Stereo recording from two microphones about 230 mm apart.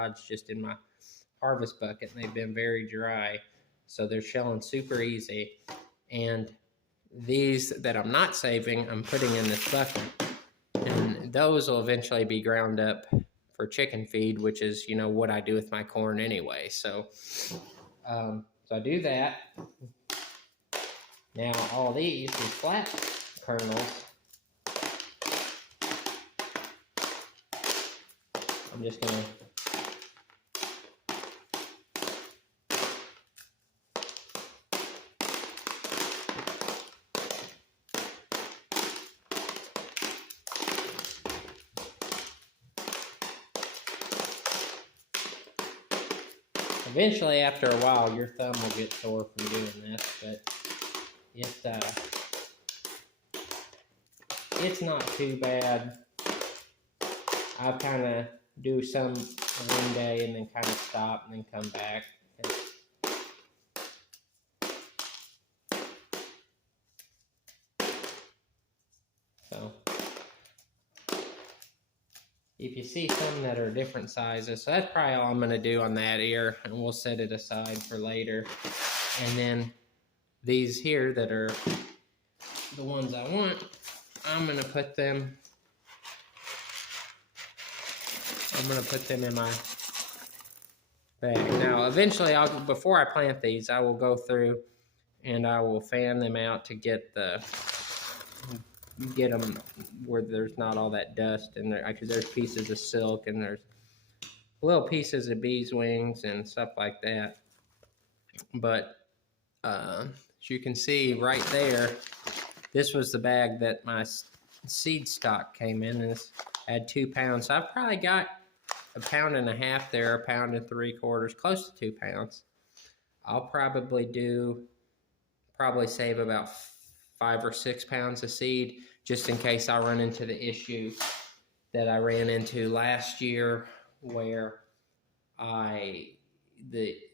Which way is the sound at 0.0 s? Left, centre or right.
Left.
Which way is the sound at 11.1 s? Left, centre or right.
Left.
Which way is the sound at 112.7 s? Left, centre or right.
Left.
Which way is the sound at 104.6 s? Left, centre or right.
Left.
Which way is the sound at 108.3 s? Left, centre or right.
Left.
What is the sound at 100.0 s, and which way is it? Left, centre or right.
Speech, left.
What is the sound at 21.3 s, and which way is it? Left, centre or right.
Speech, left.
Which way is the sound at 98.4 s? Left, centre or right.
Centre.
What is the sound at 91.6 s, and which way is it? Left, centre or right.
Speech, left.